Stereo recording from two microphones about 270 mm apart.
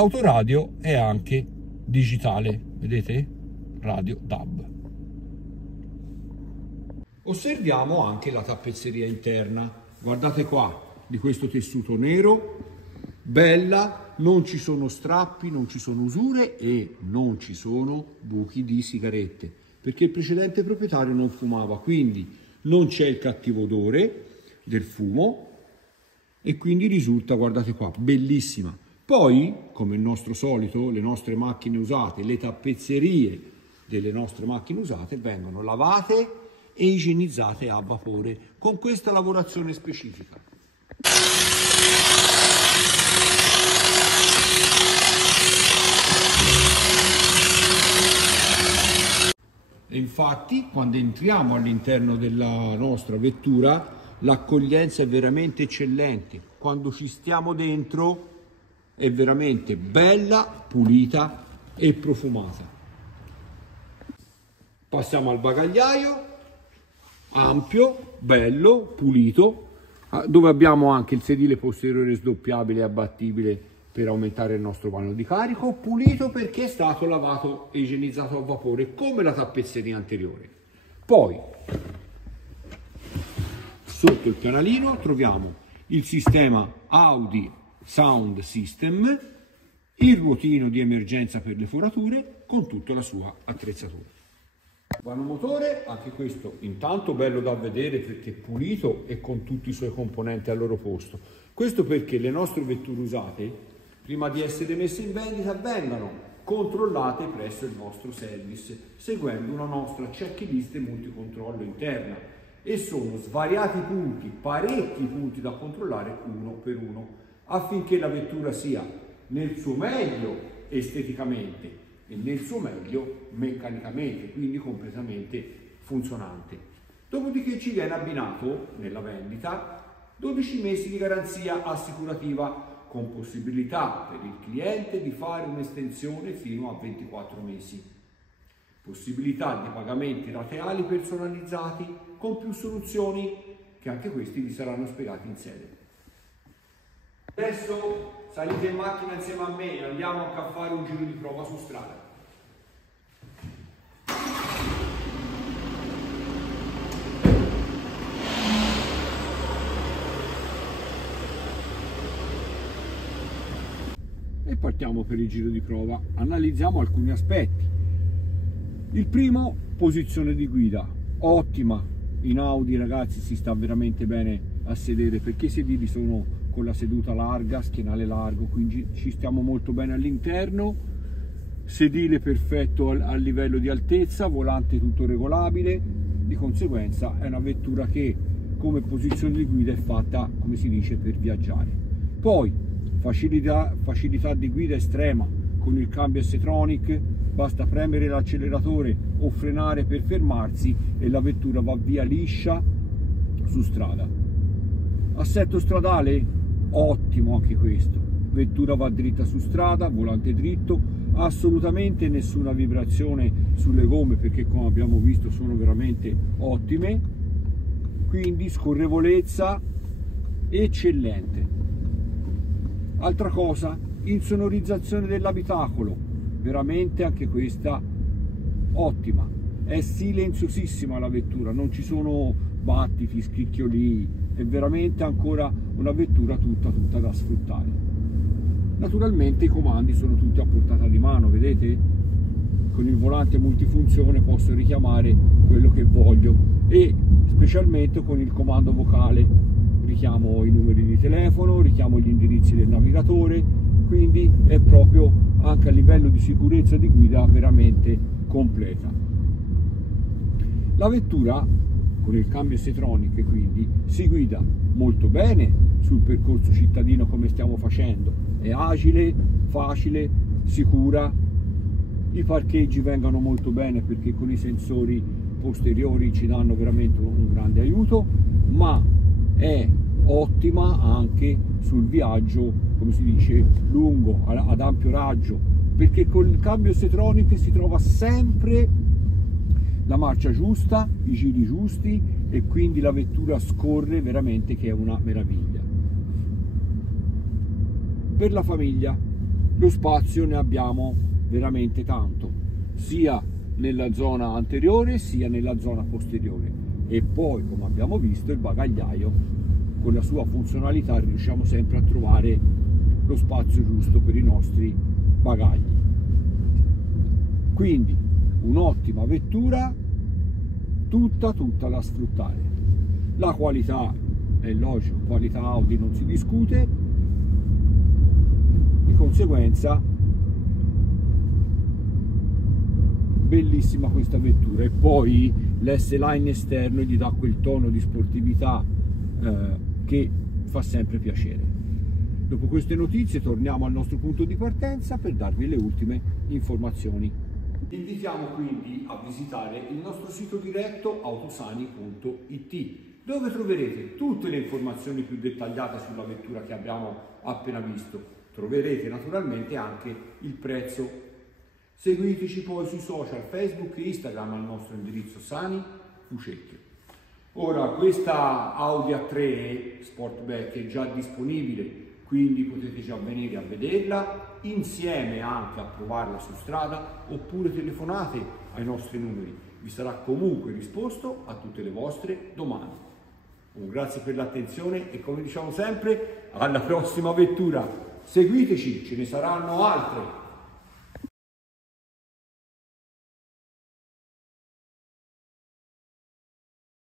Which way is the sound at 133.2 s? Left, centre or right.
Centre.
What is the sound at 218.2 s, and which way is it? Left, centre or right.
Speech, centre.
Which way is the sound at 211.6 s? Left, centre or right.
Centre.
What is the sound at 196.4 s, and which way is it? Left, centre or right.
Speech, centre.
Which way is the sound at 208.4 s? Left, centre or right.
Centre.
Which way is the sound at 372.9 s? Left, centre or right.
Centre.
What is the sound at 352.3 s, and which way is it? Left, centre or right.
A man's voice, centre.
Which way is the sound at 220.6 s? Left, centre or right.
Centre.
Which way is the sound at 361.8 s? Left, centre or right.
Centre.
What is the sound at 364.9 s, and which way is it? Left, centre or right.
A man's voice, centre.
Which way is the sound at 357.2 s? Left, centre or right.
Centre.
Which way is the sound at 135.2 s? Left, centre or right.
Centre.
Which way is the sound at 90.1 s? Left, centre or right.
Right.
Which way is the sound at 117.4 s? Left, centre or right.
Centre.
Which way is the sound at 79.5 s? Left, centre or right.
Right.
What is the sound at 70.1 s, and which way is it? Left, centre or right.
A man's voice, centre.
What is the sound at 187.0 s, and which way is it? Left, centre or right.
Speech, centre.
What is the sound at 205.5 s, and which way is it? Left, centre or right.
Speech, centre.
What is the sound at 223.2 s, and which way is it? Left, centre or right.
Speech, centre.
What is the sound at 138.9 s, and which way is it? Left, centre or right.
A man's voice, centre.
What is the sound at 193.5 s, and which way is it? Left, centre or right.
Speech, centre.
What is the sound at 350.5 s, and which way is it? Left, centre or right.
A man's voice, centre.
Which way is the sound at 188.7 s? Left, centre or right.
Centre.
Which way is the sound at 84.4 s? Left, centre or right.
Right.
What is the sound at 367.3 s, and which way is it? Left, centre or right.
A man's voice, centre.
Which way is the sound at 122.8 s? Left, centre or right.
Centre.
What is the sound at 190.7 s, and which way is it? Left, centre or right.
Speech, centre.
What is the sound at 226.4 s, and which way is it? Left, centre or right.
Speech, centre.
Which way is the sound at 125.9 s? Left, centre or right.
Centre.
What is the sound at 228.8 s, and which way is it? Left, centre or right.
Speech, centre.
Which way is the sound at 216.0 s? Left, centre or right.
Centre.